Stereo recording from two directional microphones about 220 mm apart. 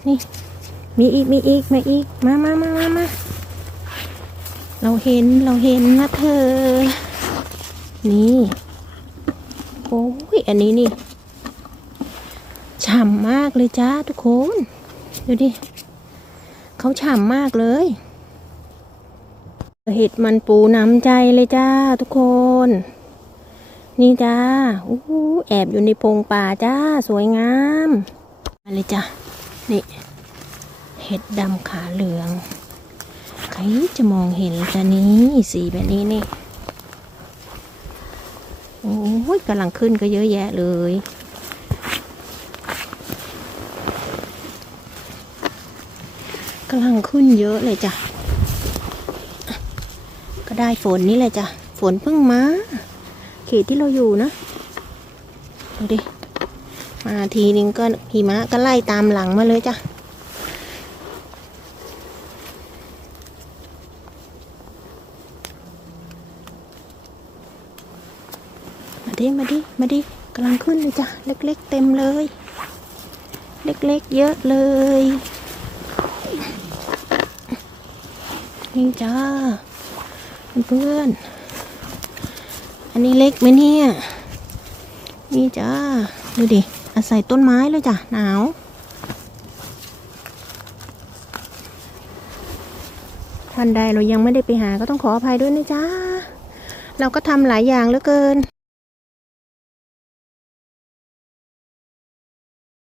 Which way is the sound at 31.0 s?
Centre (ahead or behind).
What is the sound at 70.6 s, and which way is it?
Speech, 10° left (ahead or behind).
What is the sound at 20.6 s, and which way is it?
Speech, 5° left (ahead or behind).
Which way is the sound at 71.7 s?
Centre (ahead or behind).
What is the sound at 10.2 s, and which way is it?
Speech, centre (ahead or behind).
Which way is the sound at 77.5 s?
Centre (ahead or behind).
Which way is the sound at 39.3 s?
5° right (ahead or behind).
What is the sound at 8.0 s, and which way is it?
Speech, centre (ahead or behind).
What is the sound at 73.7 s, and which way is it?
Speech, 5° right (ahead or behind).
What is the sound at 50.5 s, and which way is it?
Speech, centre (ahead or behind).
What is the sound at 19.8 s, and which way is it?
Speech, 10° left (ahead or behind).